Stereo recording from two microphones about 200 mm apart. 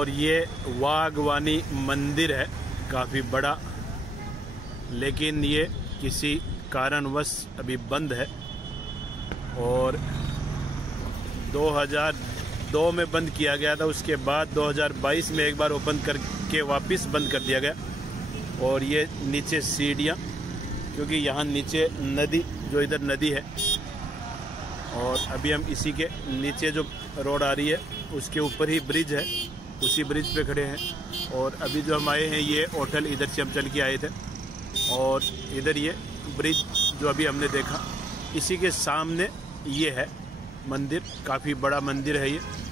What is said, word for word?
और ये वाघवानी मंदिर है, काफ़ी बड़ा, लेकिन ये किसी कारणवश अभी बंद है और दो हज़ार दो में बंद किया गया था। उसके बाद दो हज़ार बाईस में एक बार ओपन करके वापस बंद कर दिया गया। और ये नीचे सीढ़ियाँ, क्योंकि यहाँ नीचे नदी, जो इधर नदी है, और अभी हम इसी के नीचे जो रोड आ रही है उसके ऊपर ही ब्रिज है, उसी ब्रिज पे खड़े हैं। और अभी जो हम आए हैं ये होटल, इधर से हम चल के आए थे, और इधर ये ब्रिज जो अभी हमने देखा, इसी के सामने ये है मंदिर। काफ़ी बड़ा मंदिर है ये।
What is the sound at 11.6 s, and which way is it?
Speech, centre (ahead or behind).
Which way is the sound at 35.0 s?
5° left (ahead or behind).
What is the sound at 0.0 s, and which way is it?
Speech, centre (ahead or behind).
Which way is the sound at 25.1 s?
5° right (ahead or behind).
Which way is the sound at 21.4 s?
Centre (ahead or behind).